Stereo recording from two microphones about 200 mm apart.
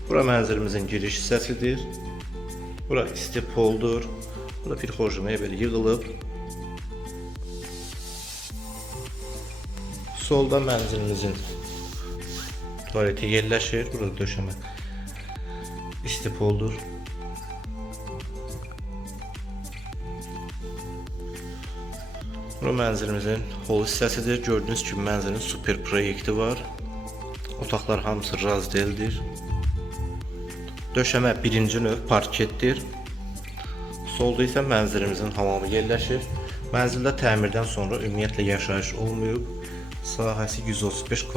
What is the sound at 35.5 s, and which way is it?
Speech, 15° right (ahead or behind).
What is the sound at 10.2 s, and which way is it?
Speech, 15° left (ahead or behind).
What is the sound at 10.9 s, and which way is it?
Speech, 30° left (ahead or behind).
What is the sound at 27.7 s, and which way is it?
A man's voice, 10° left (ahead or behind).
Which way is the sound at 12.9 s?
Centre (ahead or behind).